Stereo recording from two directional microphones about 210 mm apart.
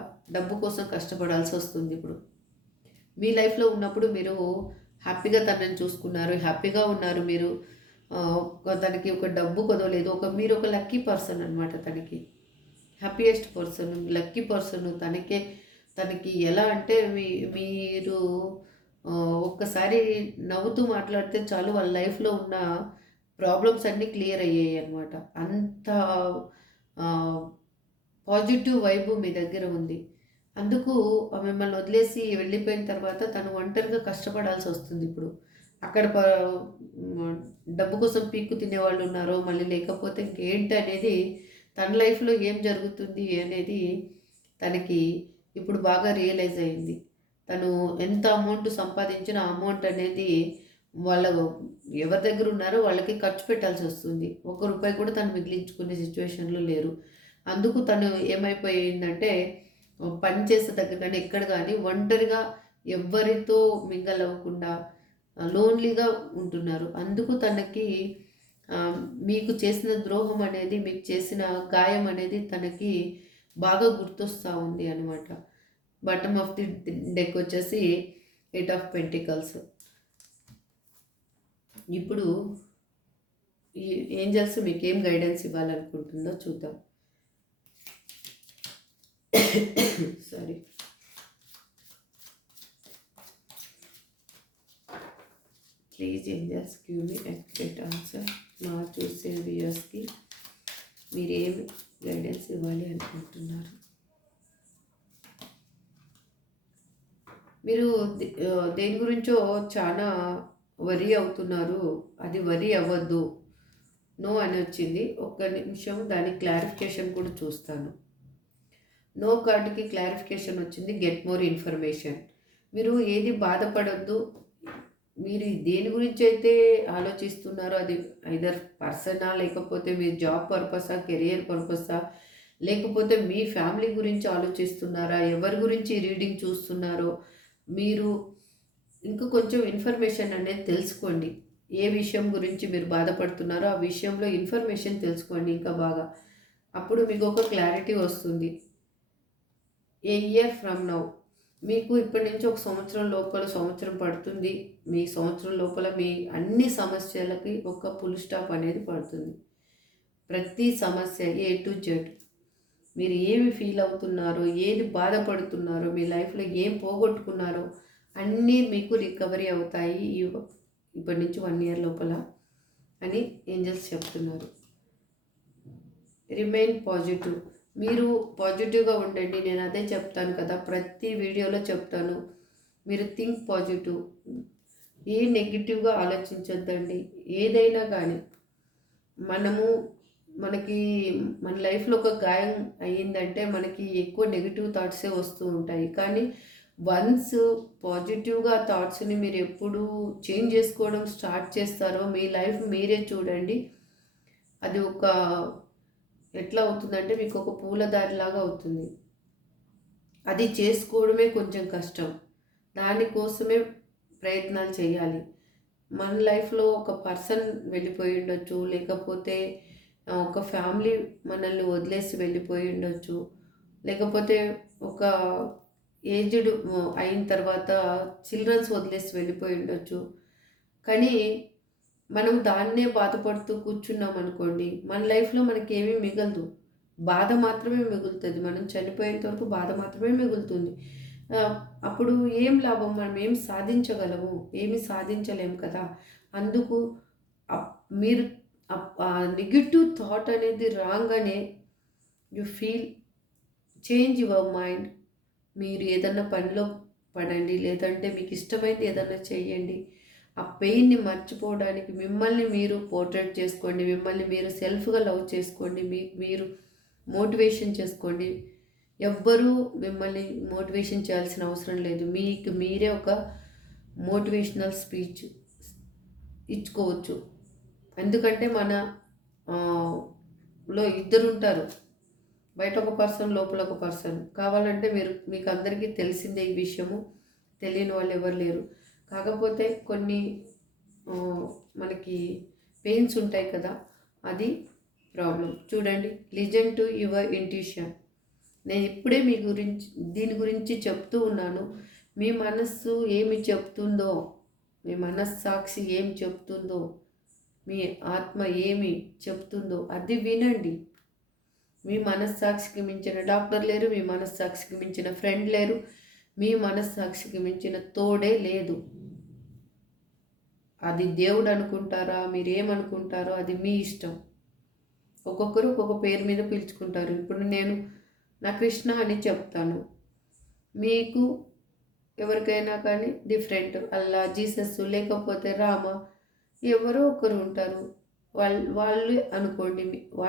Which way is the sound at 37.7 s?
40° left (ahead or behind).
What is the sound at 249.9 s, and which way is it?
Speech, 45° left (ahead or behind).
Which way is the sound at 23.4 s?
40° left (ahead or behind).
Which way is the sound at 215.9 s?
40° left (ahead or behind).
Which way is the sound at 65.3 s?
45° left (ahead or behind).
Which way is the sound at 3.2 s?
45° left (ahead or behind).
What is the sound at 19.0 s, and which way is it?
Speech, 45° left (ahead or behind).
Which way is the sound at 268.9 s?
45° left (ahead or behind).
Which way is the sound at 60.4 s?
45° left (ahead or behind).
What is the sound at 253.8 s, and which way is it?
Speech, 45° left (ahead or behind).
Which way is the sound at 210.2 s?
45° left (ahead or behind).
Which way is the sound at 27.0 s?
40° left (ahead or behind).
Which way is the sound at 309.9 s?
40° left (ahead or behind).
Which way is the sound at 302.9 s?
40° left (ahead or behind).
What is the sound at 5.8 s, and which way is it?
Speech, 40° left (ahead or behind).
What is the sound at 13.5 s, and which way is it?
Speech, 40° left (ahead or behind).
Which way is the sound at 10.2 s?
45° left (ahead or behind).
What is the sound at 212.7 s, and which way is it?
A woman's voice, 40° left (ahead or behind).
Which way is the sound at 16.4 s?
45° left (ahead or behind).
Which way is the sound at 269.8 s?
45° left (ahead or behind).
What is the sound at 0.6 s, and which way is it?
Speech, 45° left (ahead or behind).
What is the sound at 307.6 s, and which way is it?
A woman's voice, 40° left (ahead or behind).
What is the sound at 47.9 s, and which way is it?
Speech, 45° left (ahead or behind).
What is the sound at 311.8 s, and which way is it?
A woman's voice, 40° left (ahead or behind).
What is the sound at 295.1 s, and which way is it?
Speech, 45° left (ahead or behind).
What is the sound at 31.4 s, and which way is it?
A woman's voice, 45° left (ahead or behind).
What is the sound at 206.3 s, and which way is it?
Speech, 45° left (ahead or behind).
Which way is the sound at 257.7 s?
45° left (ahead or behind).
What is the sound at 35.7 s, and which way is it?
A woman's voice, 40° left (ahead or behind).